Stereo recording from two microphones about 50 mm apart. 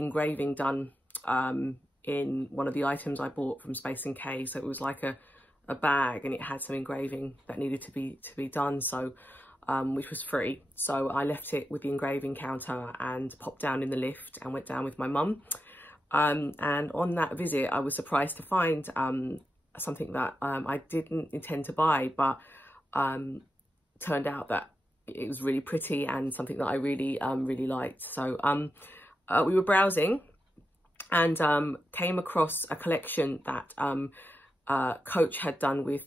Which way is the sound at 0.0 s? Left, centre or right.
Left.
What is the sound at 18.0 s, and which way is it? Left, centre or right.
Speech, left.